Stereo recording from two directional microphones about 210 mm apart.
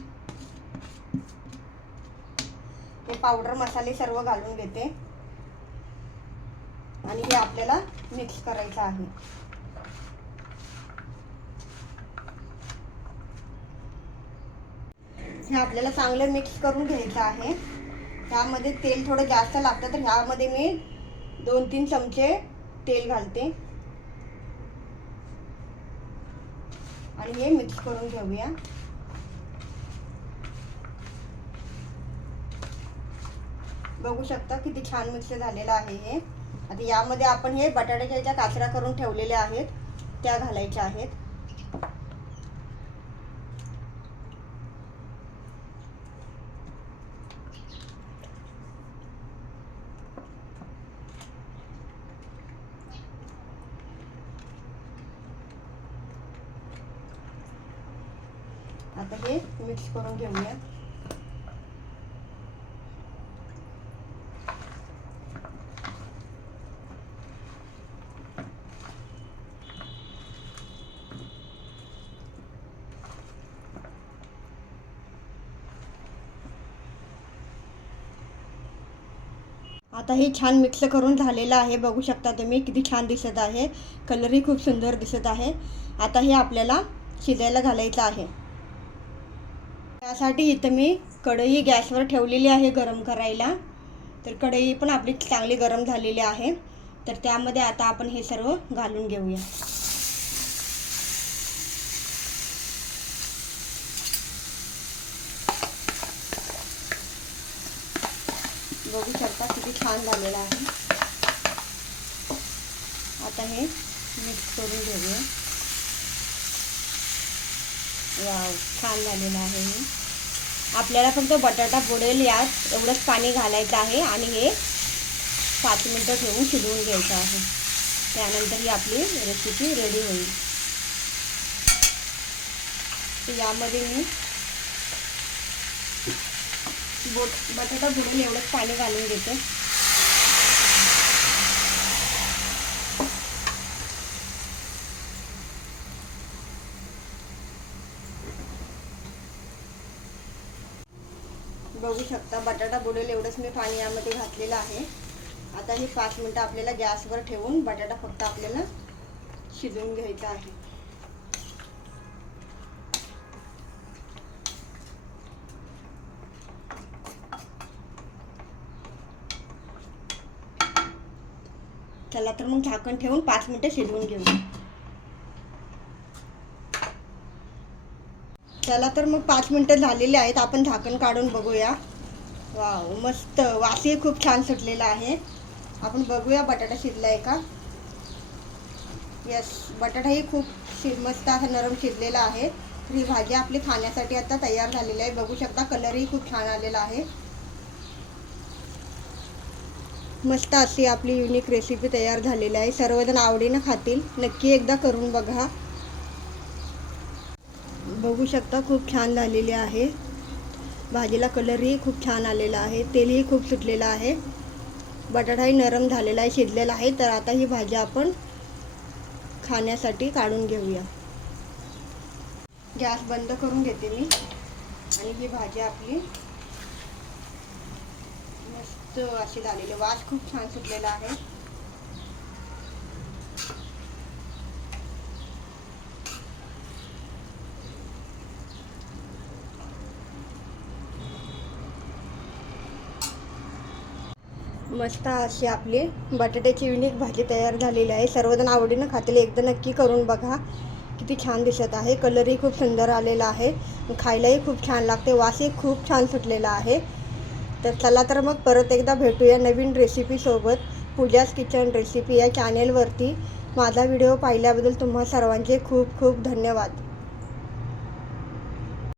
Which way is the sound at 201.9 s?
30° left (ahead or behind).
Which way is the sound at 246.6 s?
10° left (ahead or behind).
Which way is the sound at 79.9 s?
25° left (ahead or behind).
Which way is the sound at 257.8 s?
15° left (ahead or behind).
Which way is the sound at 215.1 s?
35° left (ahead or behind).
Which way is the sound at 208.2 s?
35° left (ahead or behind).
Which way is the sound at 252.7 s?
15° left (ahead or behind).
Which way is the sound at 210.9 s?
30° left (ahead or behind).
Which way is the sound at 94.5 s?
40° left (ahead or behind).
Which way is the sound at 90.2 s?
25° left (ahead or behind).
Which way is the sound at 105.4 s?
Centre (ahead or behind).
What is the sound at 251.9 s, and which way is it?
A woman's voice, 15° right (ahead or behind).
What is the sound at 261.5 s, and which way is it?
A woman's voice, 15° left (ahead or behind).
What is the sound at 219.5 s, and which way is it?
A woman's voice, 30° left (ahead or behind).